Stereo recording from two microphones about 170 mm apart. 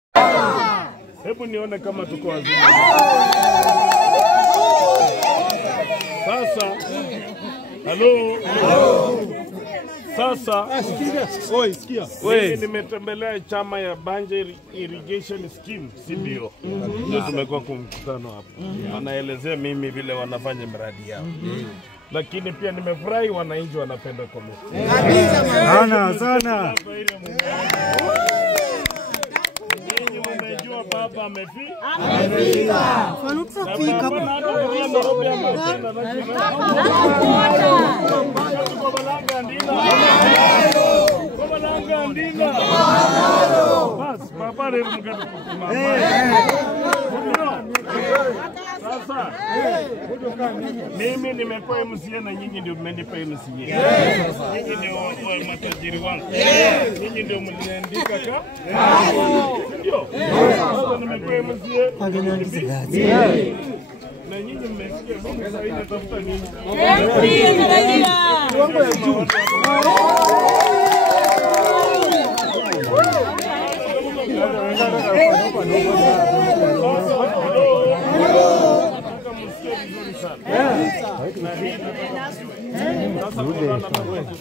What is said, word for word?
Hebu nione kama tuko wazima. Sasa, hello. Sasa, oi, sikia. Wewe nimetembelea chama ya Banje Irrigation Scheme C B O. Ndio tumekuwa kumkutano hapa. Wanaelezea mimi vile wanafanya miradi yao. Lakini pia nimefurahi wananchi wanapenda komiti. Sana sana. Baba amefika. Amefika. Fanutafika. Bas, baba leo mkatu kusimama. Sasa, mimi nimekuwa M C A na nyinyi ndio mmenipa M C A. Nyinyi ndio matajiri wangu. Nyinyi ndio mliniandika ka? Ndio. Sasa nimekuwa M C A. Na nyinyi mmesikia mimi sasa hivi natafuta nini? Kiwango ya juu. Sasa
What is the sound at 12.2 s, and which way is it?
Speech, centre (ahead or behind).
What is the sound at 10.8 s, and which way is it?
Speech, 40° left (ahead or behind).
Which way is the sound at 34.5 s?
15° right (ahead or behind).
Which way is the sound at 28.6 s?
55° left (ahead or behind).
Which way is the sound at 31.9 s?
35° left (ahead or behind).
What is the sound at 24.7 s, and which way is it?
Speech, 50° left (ahead or behind).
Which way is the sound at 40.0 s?
60° left (ahead or behind).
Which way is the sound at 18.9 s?
20° left (ahead or behind).